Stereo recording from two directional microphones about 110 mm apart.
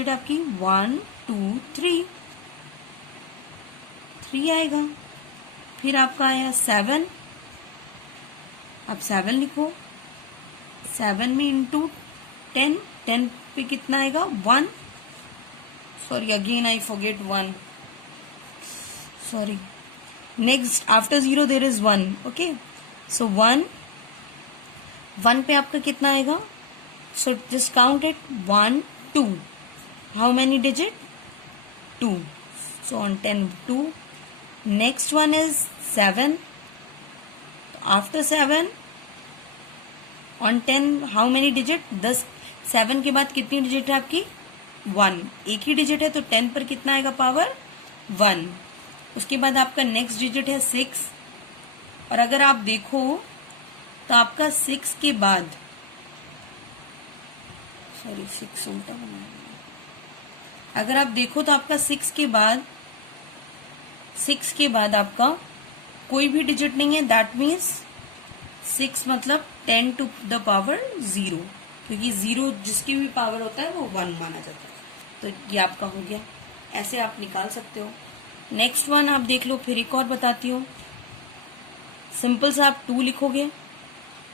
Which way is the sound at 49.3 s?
85° left.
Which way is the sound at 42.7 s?
90° left.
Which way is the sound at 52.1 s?
90° left.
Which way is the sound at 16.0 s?
90° left.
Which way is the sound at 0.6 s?
80° left.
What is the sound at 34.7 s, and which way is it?
A woman's voice, 90° left.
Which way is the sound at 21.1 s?
90° left.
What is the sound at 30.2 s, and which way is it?
A woman's voice, 90° left.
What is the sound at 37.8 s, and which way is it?
A woman's voice, 85° left.